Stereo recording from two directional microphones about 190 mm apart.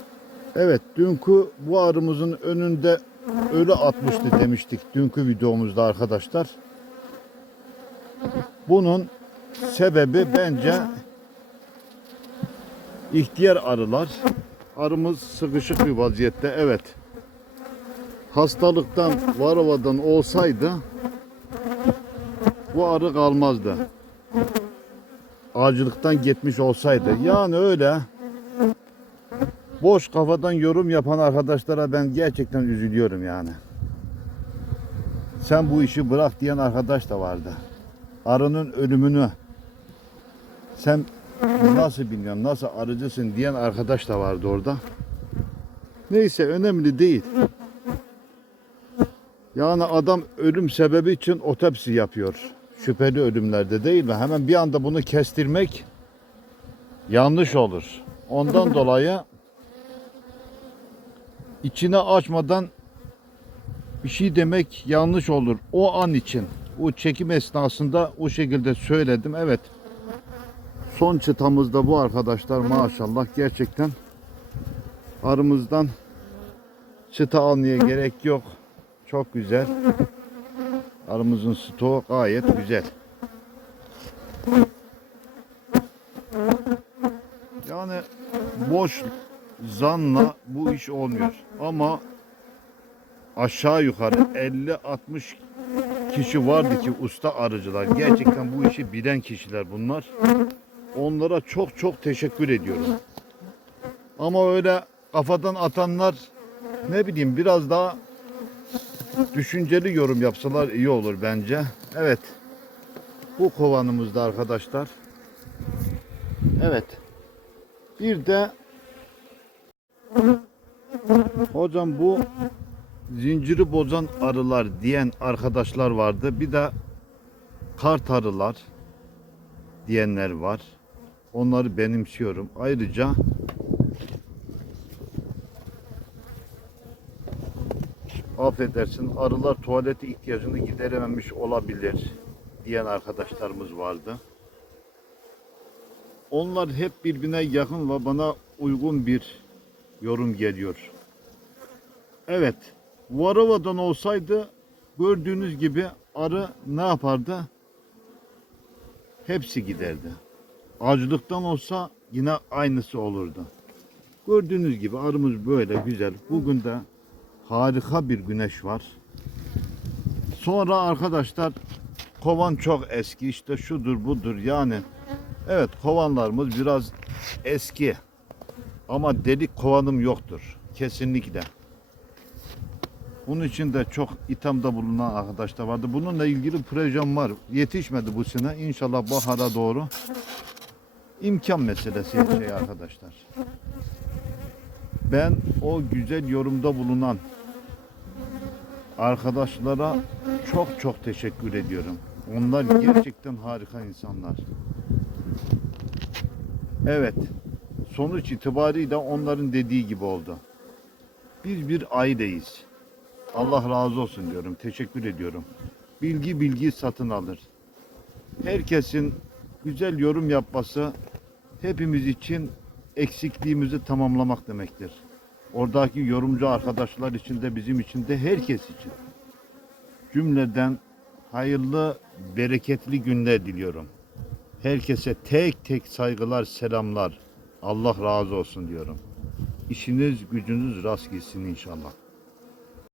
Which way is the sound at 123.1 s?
5° left (ahead or behind).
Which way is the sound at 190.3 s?
20° right (ahead or behind).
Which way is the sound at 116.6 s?
25° left (ahead or behind).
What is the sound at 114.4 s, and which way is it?
Speech, 5° left (ahead or behind).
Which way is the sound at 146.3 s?
5° left (ahead or behind).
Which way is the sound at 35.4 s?
15° left (ahead or behind).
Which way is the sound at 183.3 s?
Centre (ahead or behind).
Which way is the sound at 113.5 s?
20° right (ahead or behind).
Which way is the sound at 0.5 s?
20° left (ahead or behind).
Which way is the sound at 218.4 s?
5° left (ahead or behind).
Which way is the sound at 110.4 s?
5° left (ahead or behind).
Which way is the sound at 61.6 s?
5° left (ahead or behind).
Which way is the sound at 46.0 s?
10° right (ahead or behind).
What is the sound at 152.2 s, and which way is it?
Speech, 5° left (ahead or behind).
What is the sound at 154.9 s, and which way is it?
Speech, 5° left (ahead or behind).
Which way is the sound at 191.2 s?
5° left (ahead or behind).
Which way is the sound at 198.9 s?
5° left (ahead or behind).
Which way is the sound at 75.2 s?
15° right (ahead or behind).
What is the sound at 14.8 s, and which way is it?
Speech, 10° right (ahead or behind).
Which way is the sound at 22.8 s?
5° right (ahead or behind).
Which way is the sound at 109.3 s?
5° left (ahead or behind).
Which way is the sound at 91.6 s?
10° right (ahead or behind).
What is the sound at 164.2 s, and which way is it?
Speech, centre (ahead or behind).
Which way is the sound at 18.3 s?
15° right (ahead or behind).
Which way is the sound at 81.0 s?
10° left (ahead or behind).